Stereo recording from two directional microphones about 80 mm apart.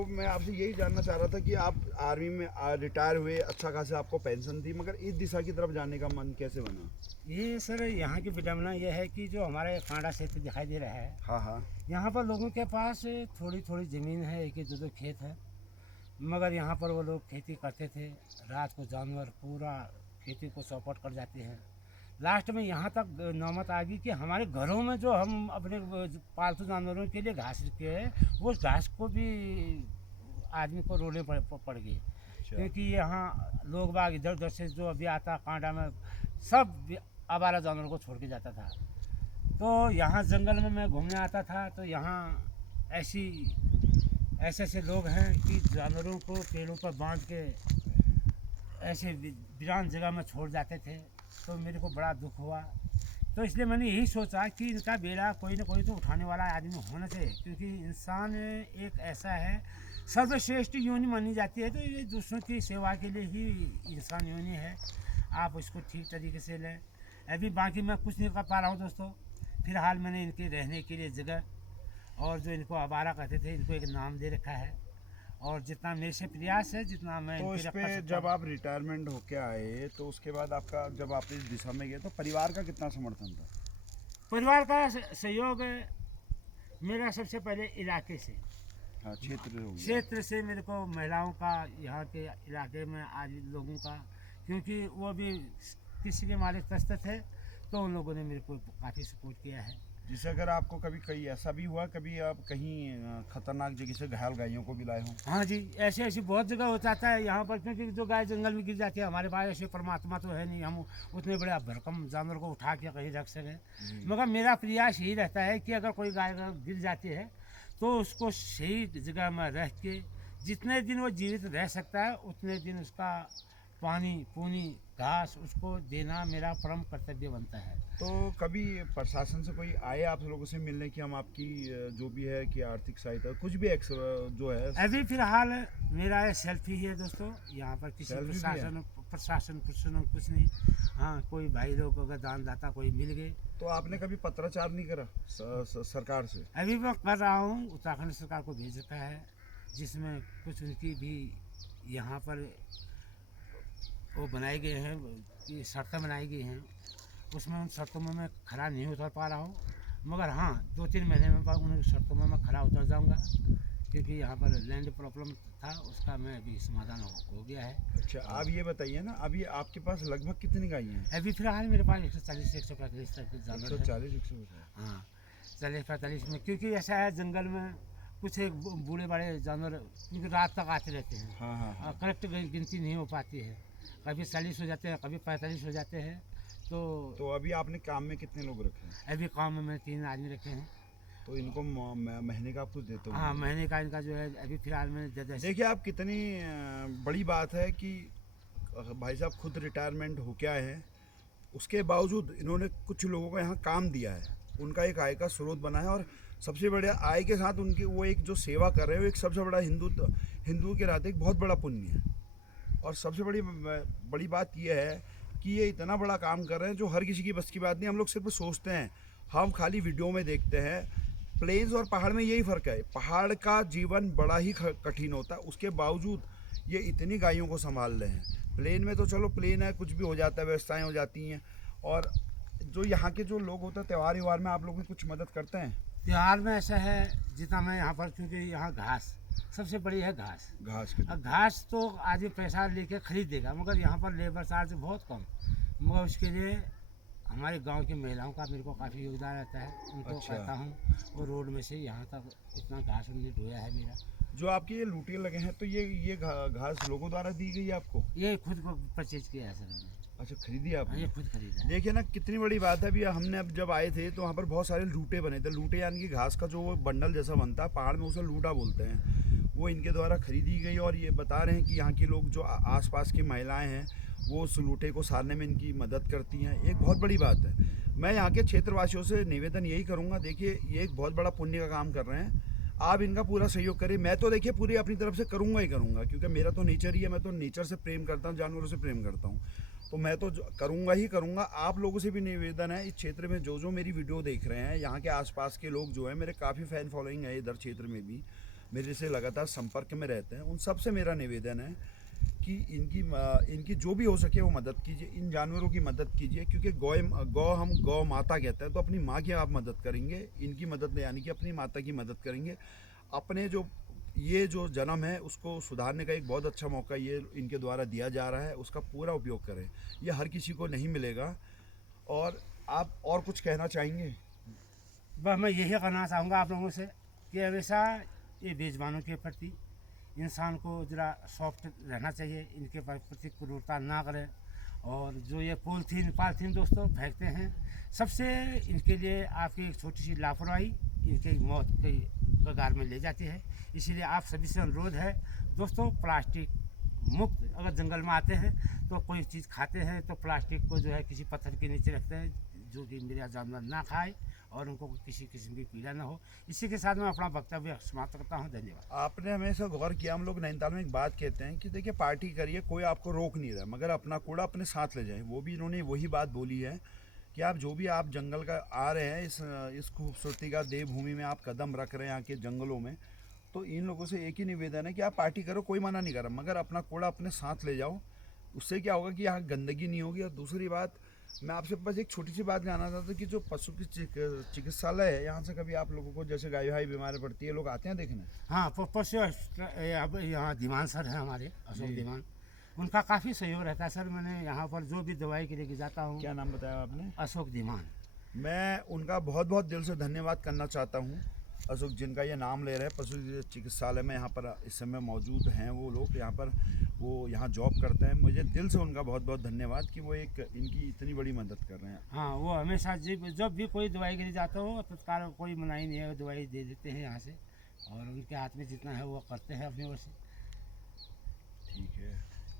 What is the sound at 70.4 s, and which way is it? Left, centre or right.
Speech, left.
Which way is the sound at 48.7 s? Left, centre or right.
Left.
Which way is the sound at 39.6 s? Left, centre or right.
Left.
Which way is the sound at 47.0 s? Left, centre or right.
Left.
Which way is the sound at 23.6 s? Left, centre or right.
Left.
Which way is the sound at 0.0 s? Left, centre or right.
Centre.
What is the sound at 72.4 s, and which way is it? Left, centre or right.
Speech, left.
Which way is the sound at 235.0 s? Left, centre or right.
Left.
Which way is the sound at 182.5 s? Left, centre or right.
Left.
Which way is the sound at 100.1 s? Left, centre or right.
Left.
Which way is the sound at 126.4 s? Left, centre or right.
Left.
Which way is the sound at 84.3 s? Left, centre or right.
Left.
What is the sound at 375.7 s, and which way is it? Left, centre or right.
Speech, centre.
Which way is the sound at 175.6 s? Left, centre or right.
Centre.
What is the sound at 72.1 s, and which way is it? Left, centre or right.
Speech, centre.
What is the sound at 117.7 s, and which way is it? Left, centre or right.
A man's voice, left.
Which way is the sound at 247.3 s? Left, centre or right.
Left.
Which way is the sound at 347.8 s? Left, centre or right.
Left.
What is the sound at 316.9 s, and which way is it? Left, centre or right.
Speech, left.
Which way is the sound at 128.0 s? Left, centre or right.
Left.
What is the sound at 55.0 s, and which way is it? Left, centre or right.
Speech, left.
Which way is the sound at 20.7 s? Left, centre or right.
Left.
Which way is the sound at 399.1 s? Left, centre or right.
Centre.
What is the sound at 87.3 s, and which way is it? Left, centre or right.
Speech, left.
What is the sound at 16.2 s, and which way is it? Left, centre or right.
Speech, left.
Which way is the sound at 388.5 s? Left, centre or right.
Left.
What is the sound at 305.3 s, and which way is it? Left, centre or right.
Speech, left.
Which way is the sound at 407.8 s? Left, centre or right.
Left.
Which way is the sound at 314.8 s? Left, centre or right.
Left.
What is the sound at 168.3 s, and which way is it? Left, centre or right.
Speech, centre.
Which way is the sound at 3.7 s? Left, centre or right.
Centre.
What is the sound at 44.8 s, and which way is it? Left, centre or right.
A man's voice, left.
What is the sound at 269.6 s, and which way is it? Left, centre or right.
Speech, left.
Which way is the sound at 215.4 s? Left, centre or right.
Left.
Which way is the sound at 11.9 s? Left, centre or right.
Left.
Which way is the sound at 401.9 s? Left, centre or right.
Left.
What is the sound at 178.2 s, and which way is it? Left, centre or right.
Speech, left.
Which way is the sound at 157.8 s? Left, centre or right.
Left.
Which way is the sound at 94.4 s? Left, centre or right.
Left.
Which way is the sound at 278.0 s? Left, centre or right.
Centre.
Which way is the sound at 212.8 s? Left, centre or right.
Left.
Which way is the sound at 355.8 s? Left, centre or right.
Left.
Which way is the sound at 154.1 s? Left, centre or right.
Left.